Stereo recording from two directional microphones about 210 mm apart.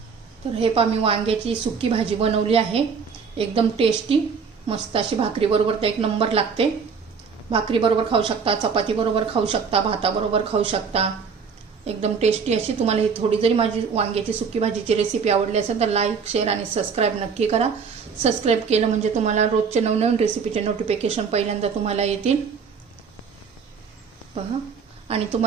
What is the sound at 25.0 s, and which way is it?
A woman's voice, 30° right (ahead or behind).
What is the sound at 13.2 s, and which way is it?
A woman's voice, 30° right (ahead or behind).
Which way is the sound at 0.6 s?
25° right (ahead or behind).